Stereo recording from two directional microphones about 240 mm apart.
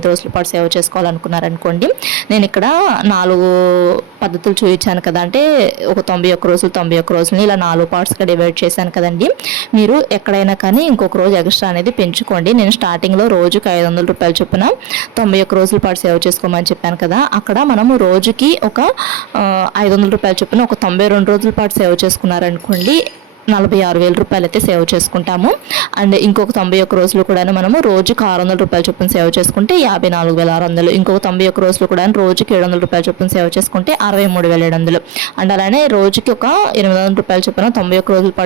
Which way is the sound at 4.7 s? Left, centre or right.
Right.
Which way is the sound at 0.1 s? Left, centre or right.
Right.